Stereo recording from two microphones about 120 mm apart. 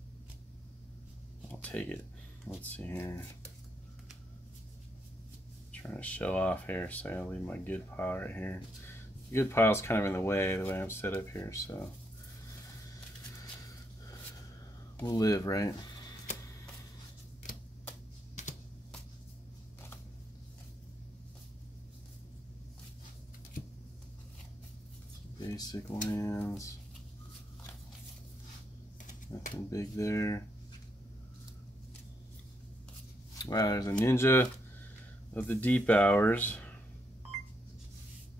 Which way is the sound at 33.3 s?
30° left (ahead or behind).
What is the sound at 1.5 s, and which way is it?
Speech, 10° left (ahead or behind).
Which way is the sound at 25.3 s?
35° left (ahead or behind).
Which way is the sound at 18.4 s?
85° left.